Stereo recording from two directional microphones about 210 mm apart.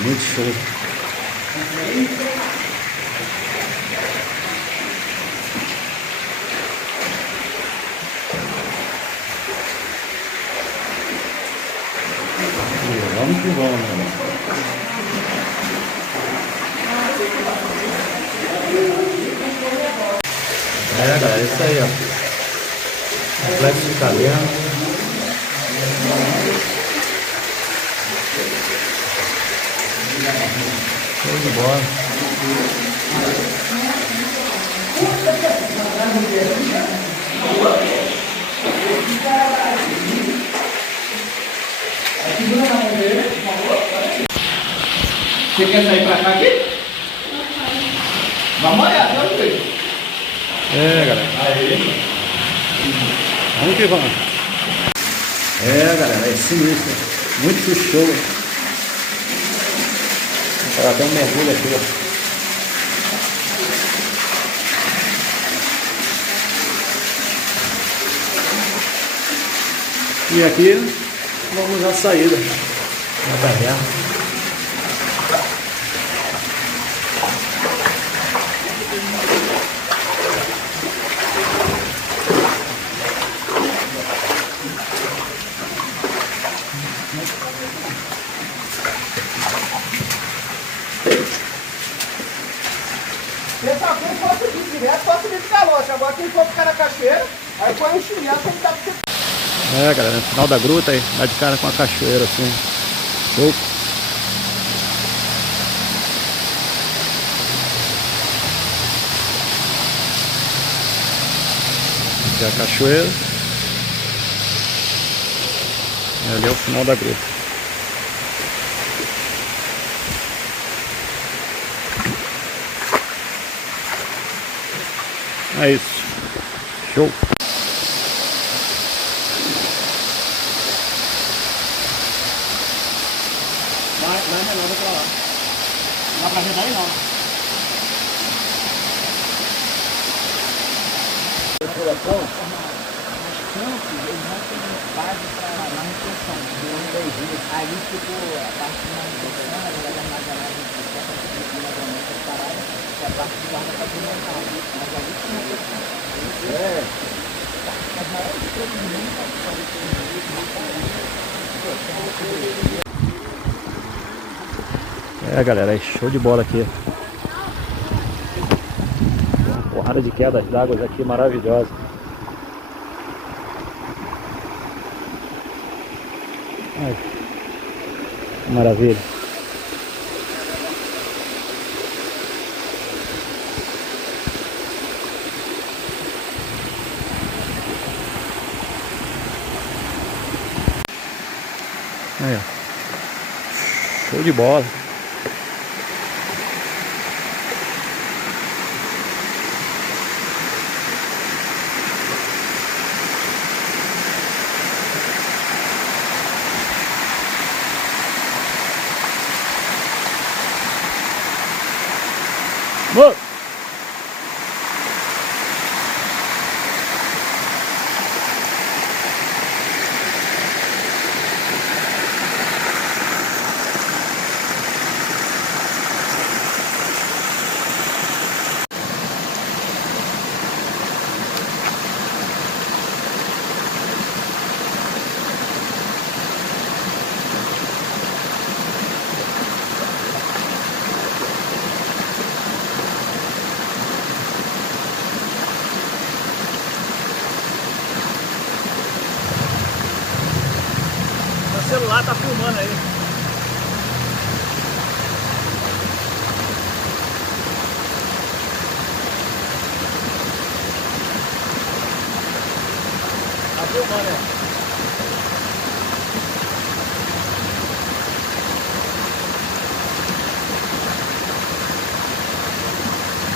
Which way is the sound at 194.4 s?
Centre (ahead or behind).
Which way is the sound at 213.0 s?
25° right (ahead or behind).